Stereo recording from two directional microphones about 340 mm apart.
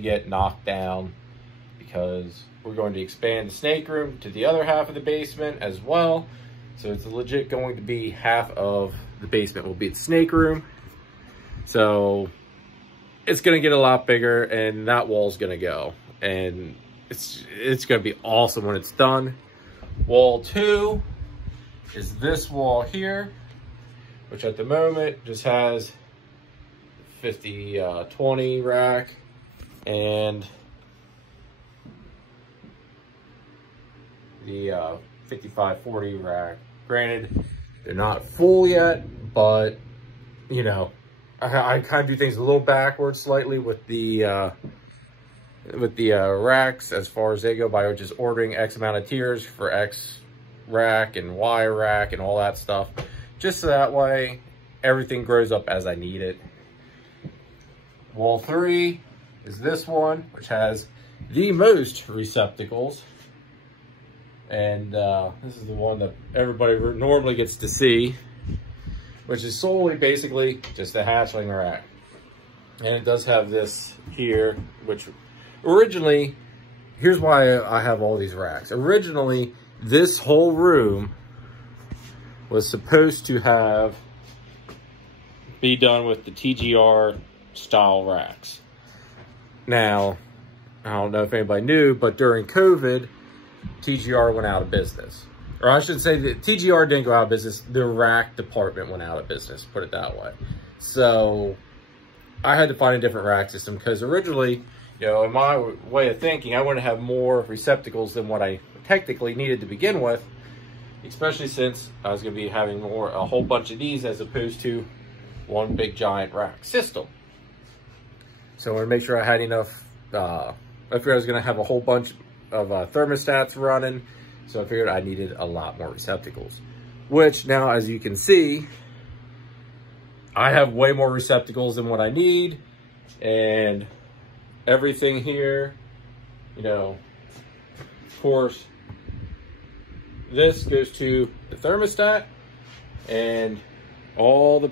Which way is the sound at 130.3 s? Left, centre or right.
Centre.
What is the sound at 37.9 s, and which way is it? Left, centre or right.
Speech, centre.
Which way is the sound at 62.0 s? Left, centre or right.
Centre.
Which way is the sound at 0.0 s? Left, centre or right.
Centre.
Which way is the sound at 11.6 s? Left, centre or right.
Centre.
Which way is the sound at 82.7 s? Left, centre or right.
Centre.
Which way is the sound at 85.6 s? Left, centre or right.
Centre.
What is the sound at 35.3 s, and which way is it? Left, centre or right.
Speech, centre.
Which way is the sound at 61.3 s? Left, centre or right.
Centre.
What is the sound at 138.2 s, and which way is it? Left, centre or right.
Speech, left.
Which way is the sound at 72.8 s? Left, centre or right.
Centre.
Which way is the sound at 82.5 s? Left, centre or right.
Centre.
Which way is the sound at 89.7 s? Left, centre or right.
Centre.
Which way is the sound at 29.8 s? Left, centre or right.
Centre.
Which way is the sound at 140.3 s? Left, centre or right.
Centre.